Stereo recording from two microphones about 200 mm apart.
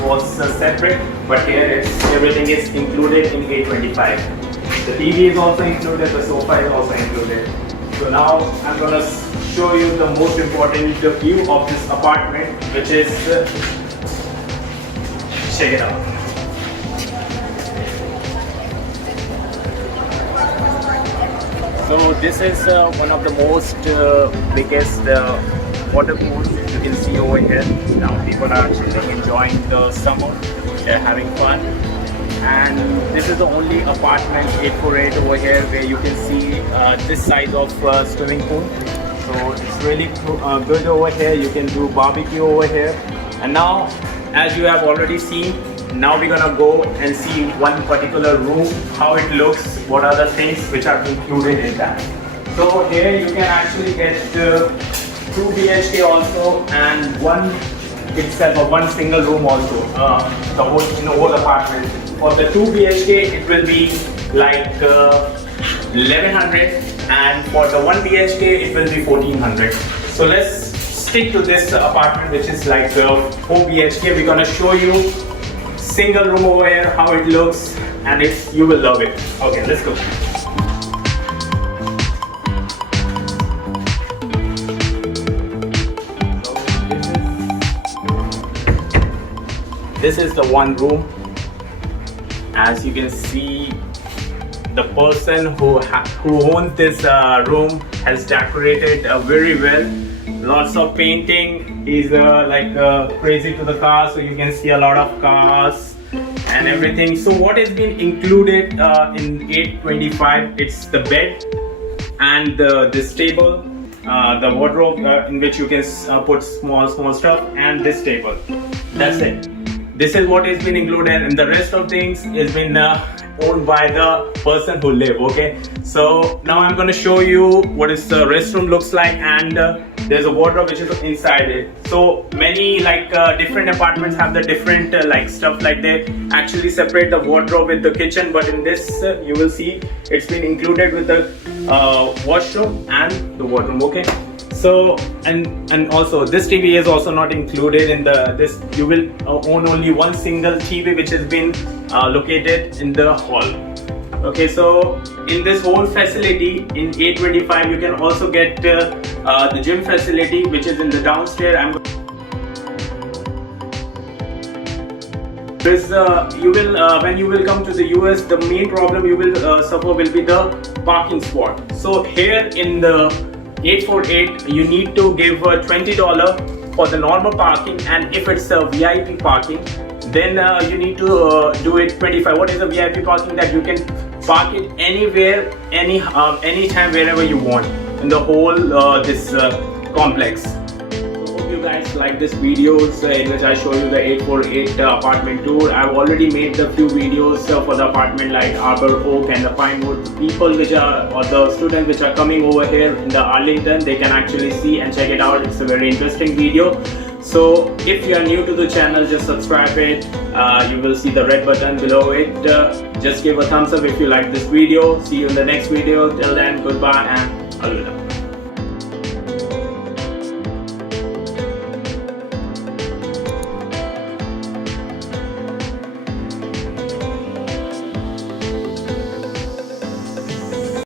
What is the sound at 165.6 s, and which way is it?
Speech, centre (ahead or behind).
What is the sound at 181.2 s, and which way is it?
Speech, centre (ahead or behind).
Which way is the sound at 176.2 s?
Centre (ahead or behind).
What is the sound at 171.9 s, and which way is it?
Speech, centre (ahead or behind).